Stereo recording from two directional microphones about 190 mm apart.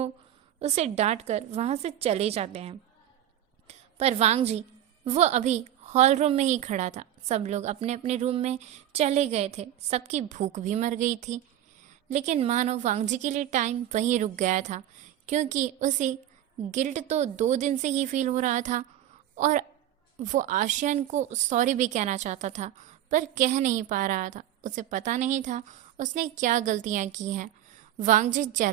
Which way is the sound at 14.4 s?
40° right (ahead or behind).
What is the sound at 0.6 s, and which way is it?
A woman's voice, 35° right (ahead or behind).